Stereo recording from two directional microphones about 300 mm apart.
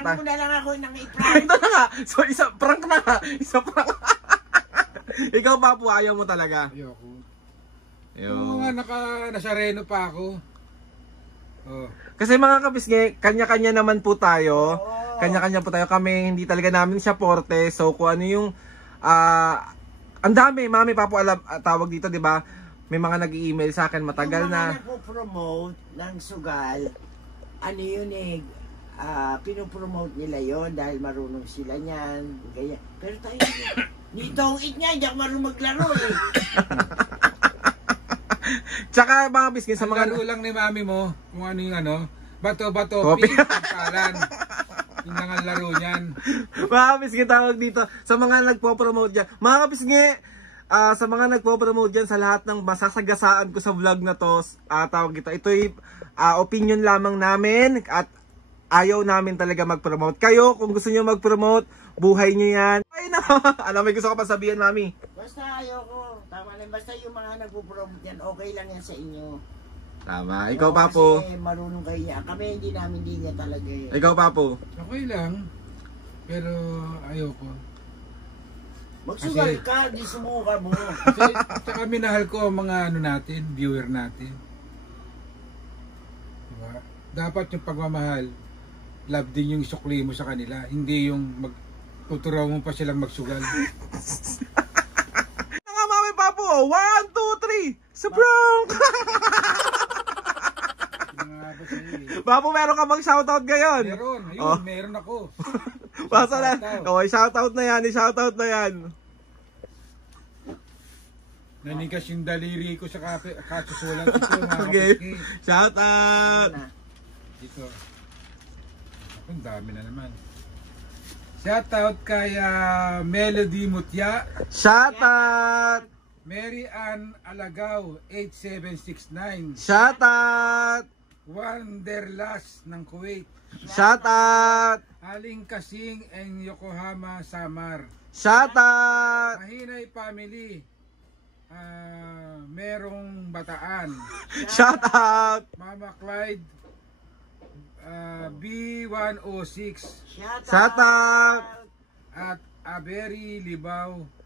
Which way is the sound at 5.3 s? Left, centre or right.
Right.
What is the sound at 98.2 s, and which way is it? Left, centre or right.
A man's voice, centre.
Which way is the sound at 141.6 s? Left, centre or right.
Centre.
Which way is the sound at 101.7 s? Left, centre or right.
Centre.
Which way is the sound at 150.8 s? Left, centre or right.
Right.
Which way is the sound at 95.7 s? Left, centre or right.
Centre.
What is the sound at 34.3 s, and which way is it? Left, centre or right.
Speech, centre.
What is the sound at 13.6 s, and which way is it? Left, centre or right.
Speech, centre.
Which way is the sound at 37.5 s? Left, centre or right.
Centre.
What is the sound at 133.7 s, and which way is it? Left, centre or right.
Speech, centre.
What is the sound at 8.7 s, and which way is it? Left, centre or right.
A man's voice, centre.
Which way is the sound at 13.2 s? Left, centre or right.
Centre.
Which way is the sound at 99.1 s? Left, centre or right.
Centre.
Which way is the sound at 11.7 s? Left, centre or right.
Centre.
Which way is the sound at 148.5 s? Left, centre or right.
Centre.